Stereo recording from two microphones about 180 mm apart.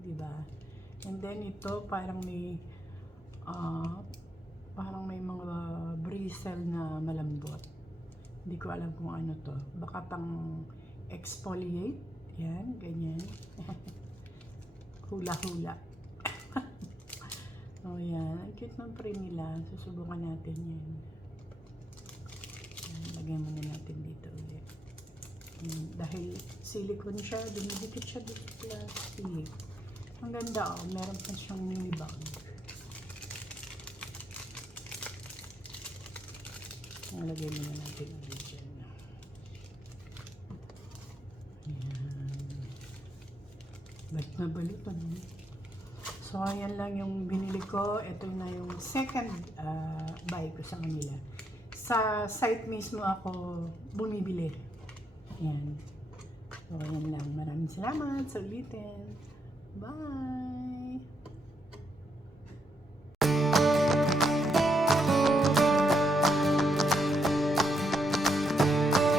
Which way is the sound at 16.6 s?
10° left (ahead or behind).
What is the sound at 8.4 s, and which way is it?
A woman's voice, 10° left (ahead or behind).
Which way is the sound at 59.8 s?
20° left (ahead or behind).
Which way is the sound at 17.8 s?
10° left (ahead or behind).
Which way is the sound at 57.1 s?
20° left (ahead or behind).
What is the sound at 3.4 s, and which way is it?
A woman's voice, 15° left (ahead or behind).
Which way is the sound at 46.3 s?
10° left (ahead or behind).